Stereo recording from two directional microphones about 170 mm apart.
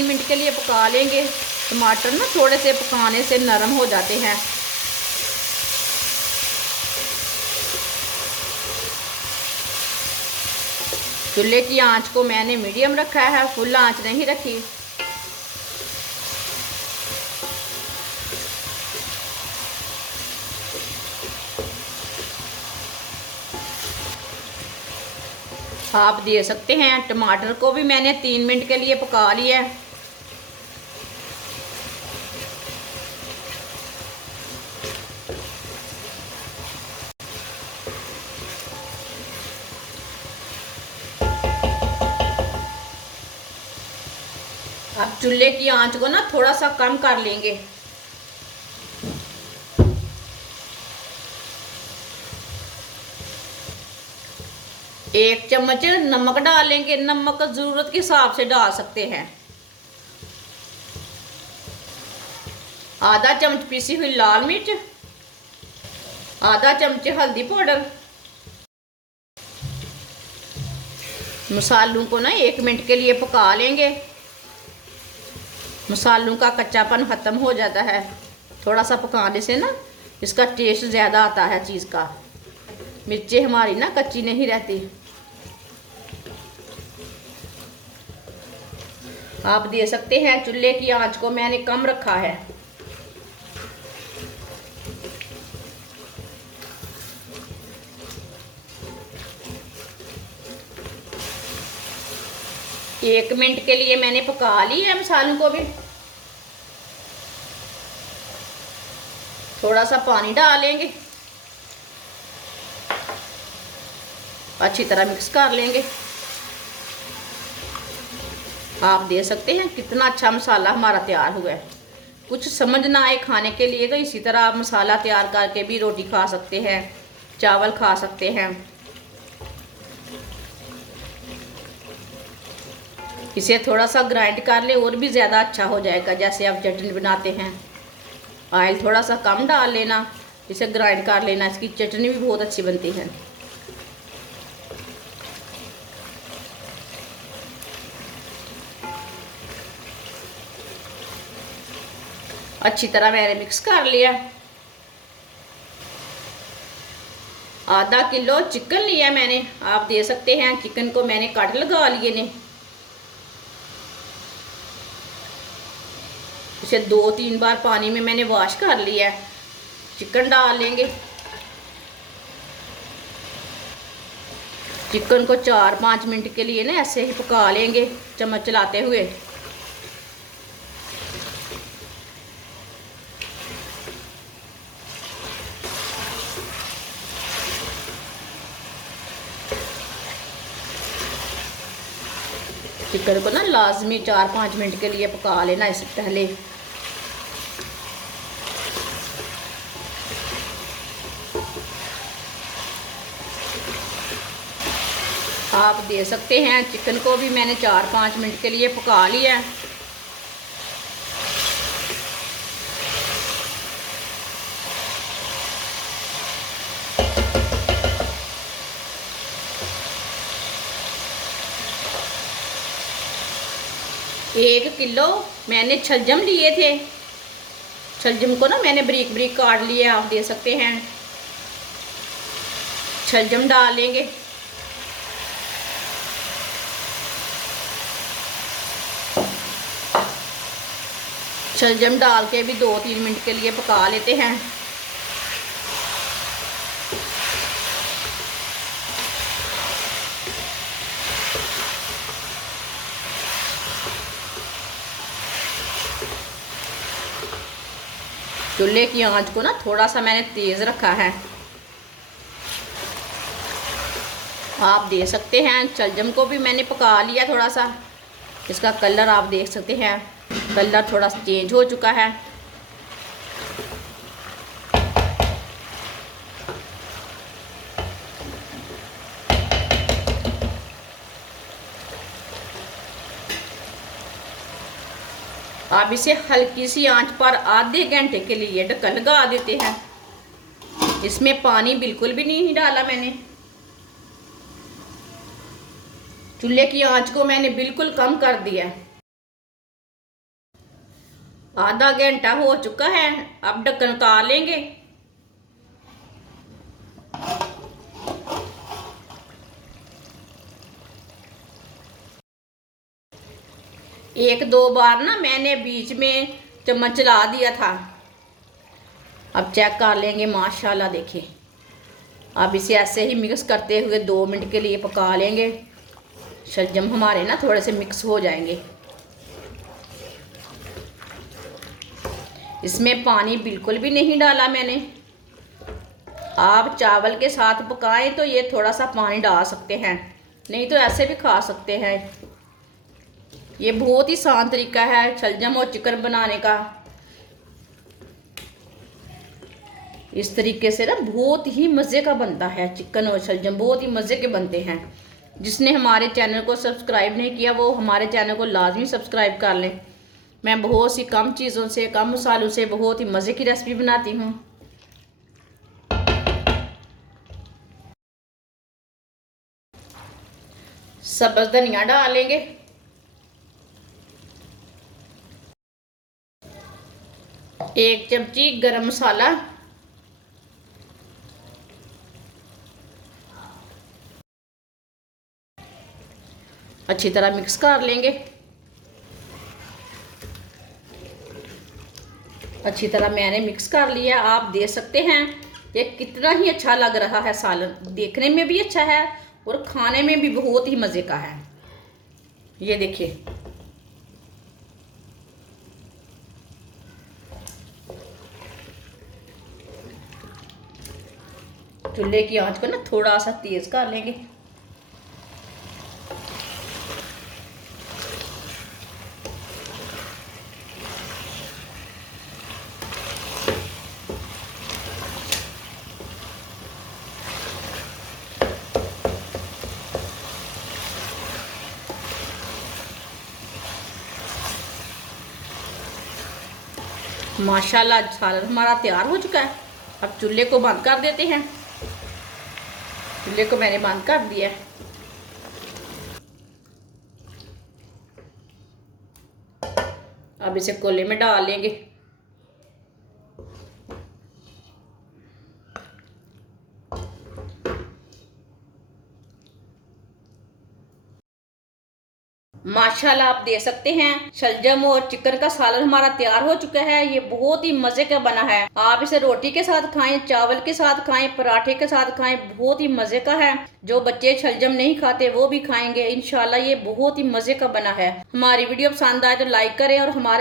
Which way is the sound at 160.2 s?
65° right (ahead or behind).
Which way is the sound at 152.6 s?
75° right (ahead or behind).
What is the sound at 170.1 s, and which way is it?
A woman's voice, 75° right (ahead or behind).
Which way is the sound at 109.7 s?
75° right (ahead or behind).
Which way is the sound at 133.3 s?
75° right (ahead or behind).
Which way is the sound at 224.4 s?
70° right (ahead or behind).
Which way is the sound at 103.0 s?
70° right (ahead or behind).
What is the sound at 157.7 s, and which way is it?
A woman's voice, 65° right (ahead or behind).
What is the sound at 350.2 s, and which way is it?
A woman's voice, 60° right (ahead or behind).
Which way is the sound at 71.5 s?
70° right (ahead or behind).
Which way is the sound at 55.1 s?
70° right (ahead or behind).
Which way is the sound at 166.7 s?
75° right (ahead or behind).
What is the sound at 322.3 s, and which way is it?
A woman's voice, 65° right (ahead or behind).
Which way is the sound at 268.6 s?
65° right (ahead or behind).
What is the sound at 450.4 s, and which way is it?
A woman's voice, 75° right (ahead or behind).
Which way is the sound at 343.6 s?
65° right (ahead or behind).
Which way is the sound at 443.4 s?
75° right (ahead or behind).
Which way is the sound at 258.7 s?
70° right (ahead or behind).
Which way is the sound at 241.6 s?
70° right (ahead or behind).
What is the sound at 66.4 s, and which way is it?
A woman's voice, 75° right (ahead or behind).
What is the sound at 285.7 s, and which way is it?
A woman's voice, 75° right (ahead or behind).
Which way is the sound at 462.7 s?
65° right (ahead or behind).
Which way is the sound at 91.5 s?
65° right (ahead or behind).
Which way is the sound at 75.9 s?
75° right (ahead or behind).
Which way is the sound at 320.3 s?
65° right (ahead or behind).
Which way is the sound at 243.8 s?
75° right (ahead or behind).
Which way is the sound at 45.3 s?
70° right (ahead or behind).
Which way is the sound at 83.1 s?
75° right (ahead or behind).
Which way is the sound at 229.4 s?
65° right (ahead or behind).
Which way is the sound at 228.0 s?
70° right (ahead or behind).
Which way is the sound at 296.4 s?
60° right (ahead or behind).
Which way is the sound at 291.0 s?
70° right (ahead or behind).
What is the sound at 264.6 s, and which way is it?
Speech, 75° right (ahead or behind).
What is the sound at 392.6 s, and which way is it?
A woman's voice, 50° right (ahead or behind).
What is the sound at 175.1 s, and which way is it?
A woman's voice, 70° right (ahead or behind).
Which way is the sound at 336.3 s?
65° right (ahead or behind).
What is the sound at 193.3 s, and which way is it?
A woman's voice, 75° right (ahead or behind).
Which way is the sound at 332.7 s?
70° right (ahead or behind).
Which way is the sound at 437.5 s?
70° right (ahead or behind).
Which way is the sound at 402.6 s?
75° right (ahead or behind).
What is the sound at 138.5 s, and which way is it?
A woman's voice, 75° right (ahead or behind).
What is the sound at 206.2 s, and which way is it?
A woman's voice, 70° right (ahead or behind).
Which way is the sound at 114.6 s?
75° right (ahead or behind).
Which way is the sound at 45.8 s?
70° right (ahead or behind).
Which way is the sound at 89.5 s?
65° right (ahead or behind).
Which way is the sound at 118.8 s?
75° right (ahead or behind).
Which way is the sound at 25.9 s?
70° right (ahead or behind).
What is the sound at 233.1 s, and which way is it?
A woman's voice, 75° right (ahead or behind).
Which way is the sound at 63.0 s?
65° right (ahead or behind).